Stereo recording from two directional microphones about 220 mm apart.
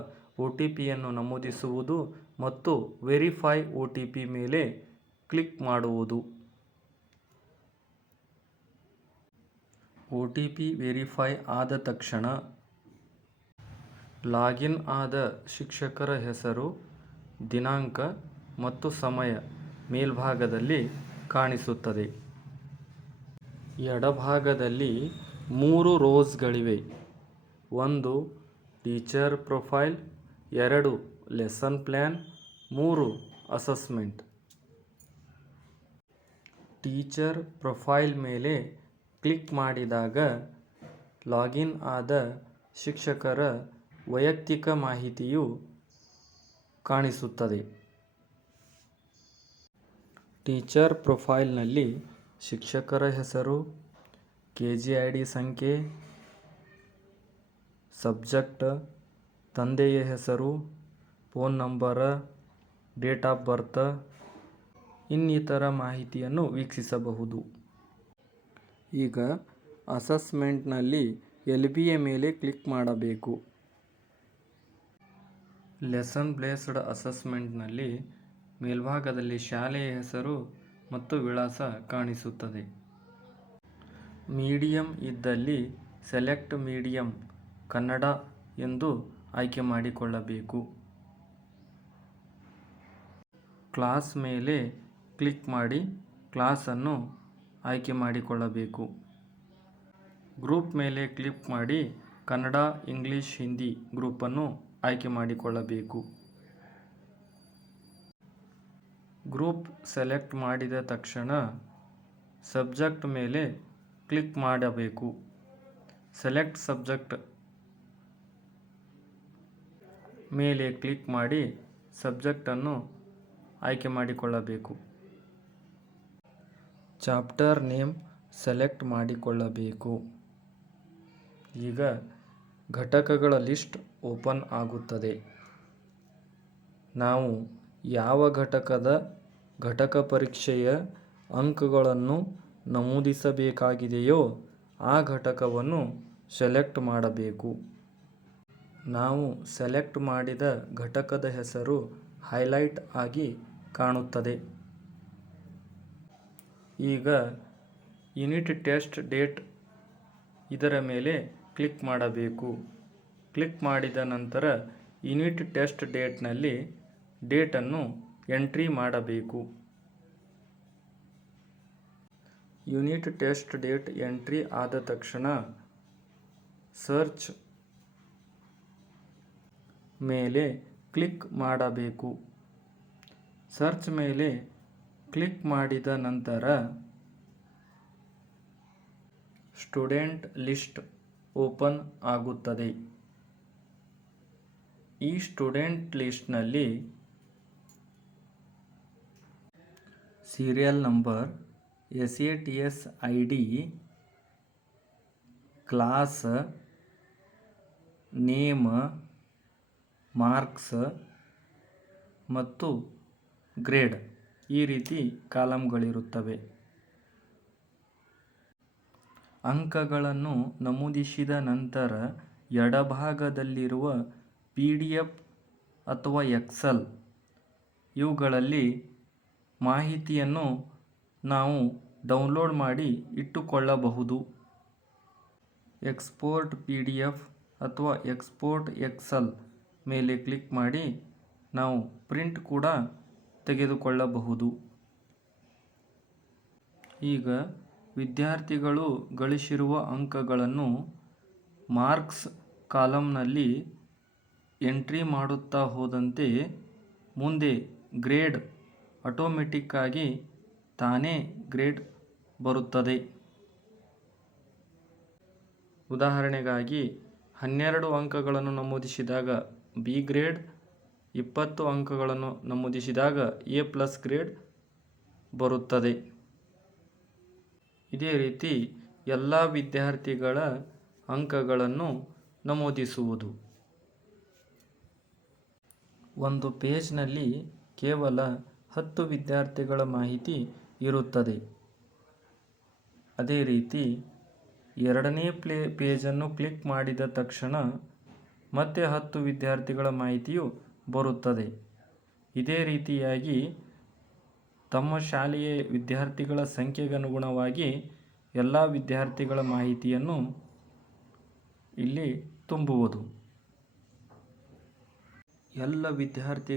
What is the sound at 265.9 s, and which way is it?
Speech, 5° right (ahead or behind).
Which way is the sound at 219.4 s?
10° right (ahead or behind).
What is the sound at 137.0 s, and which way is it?
Speech, 15° right (ahead or behind).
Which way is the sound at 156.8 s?
15° right (ahead or behind).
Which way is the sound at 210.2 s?
5° right (ahead or behind).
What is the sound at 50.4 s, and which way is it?
Speech, 25° right (ahead or behind).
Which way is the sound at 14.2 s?
10° right (ahead or behind).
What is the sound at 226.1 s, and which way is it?
Speech, 10° right (ahead or behind).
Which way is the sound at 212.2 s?
10° right (ahead or behind).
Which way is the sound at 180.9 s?
10° right (ahead or behind).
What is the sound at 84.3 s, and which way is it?
Speech, 10° right (ahead or behind).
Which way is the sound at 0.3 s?
10° right (ahead or behind).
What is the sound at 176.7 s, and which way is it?
Speech, 10° right (ahead or behind).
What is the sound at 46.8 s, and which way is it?
Speech, 15° right (ahead or behind).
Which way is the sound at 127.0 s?
30° right (ahead or behind).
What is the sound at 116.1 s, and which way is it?
Speech, 5° right (ahead or behind).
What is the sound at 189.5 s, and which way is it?
Speech, 15° right (ahead or behind).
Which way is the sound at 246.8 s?
5° right (ahead or behind).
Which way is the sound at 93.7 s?
10° right (ahead or behind).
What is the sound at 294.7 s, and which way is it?
Speech, 10° right (ahead or behind).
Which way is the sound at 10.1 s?
10° right (ahead or behind).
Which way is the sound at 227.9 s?
10° right (ahead or behind).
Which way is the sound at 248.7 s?
5° right (ahead or behind).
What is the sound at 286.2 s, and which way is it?
A man's voice, 15° right (ahead or behind).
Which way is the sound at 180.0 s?
10° right (ahead or behind).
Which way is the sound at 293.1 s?
15° right (ahead or behind).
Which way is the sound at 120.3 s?
10° right (ahead or behind).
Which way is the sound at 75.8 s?
10° right (ahead or behind).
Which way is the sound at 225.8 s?
10° right (ahead or behind).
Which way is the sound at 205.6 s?
15° right (ahead or behind).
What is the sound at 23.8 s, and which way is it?
Speech, 20° right (ahead or behind).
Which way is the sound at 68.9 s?
10° right (ahead or behind).